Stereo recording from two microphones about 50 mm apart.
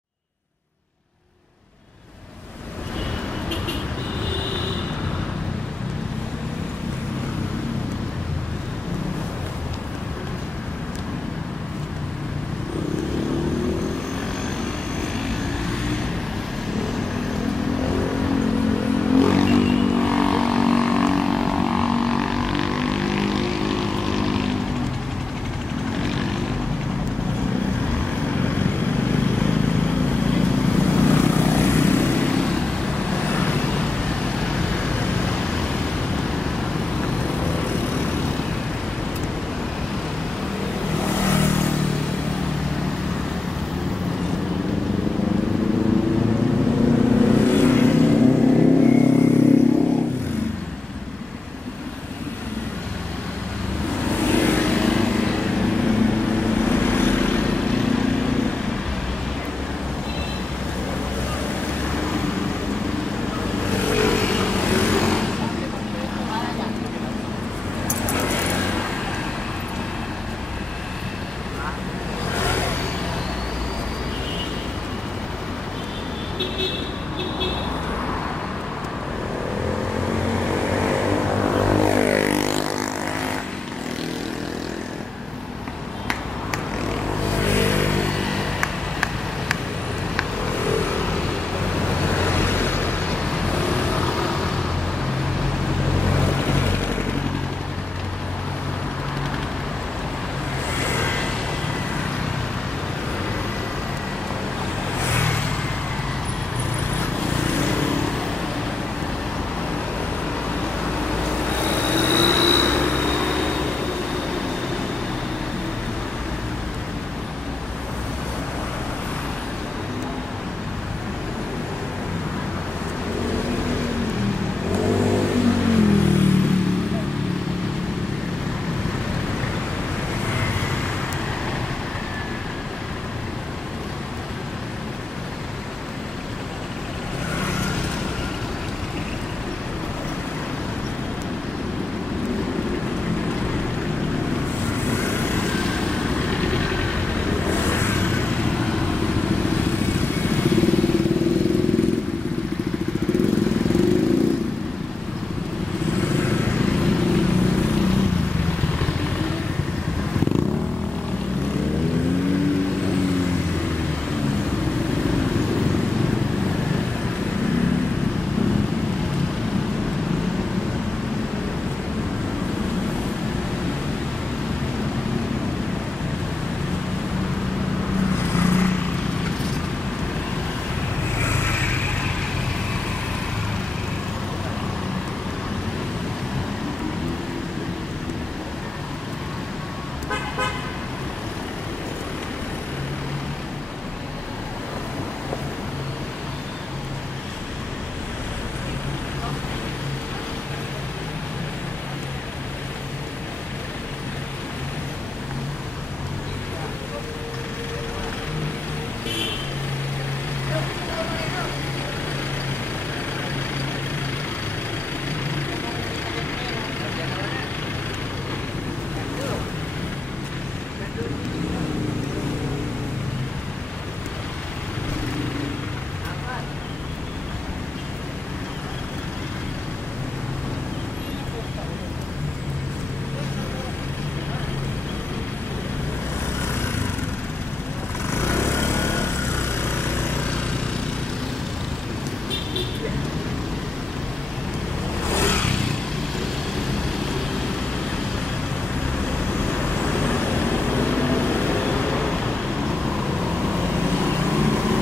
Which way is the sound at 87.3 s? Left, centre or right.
Left.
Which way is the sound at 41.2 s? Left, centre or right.
Left.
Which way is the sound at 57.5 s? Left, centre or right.
Left.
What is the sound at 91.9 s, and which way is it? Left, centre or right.
Waves, left.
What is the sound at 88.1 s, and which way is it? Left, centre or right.
Vehicle, centre.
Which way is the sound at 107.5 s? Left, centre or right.
Left.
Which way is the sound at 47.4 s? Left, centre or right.
Left.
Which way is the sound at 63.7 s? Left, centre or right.
Left.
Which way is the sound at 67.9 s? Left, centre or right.
Left.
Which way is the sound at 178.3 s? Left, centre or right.
Left.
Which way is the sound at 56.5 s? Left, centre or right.
Left.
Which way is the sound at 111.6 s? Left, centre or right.
Left.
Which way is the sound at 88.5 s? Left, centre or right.
Centre.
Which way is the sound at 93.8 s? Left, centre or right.
Left.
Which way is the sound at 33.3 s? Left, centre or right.
Left.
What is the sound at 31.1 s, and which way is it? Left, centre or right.
Vehicle, left.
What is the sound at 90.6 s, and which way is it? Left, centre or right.
Vehicle, left.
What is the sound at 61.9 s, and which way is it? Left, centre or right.
Vehicle, left.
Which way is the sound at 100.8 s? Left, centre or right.
Left.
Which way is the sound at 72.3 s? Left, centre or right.
Left.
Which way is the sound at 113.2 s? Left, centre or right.
Centre.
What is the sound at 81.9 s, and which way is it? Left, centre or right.
Vehicle, left.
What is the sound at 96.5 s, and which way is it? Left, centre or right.
Vehicle, left.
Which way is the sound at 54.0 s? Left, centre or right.
Left.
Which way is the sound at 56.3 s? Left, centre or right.
Left.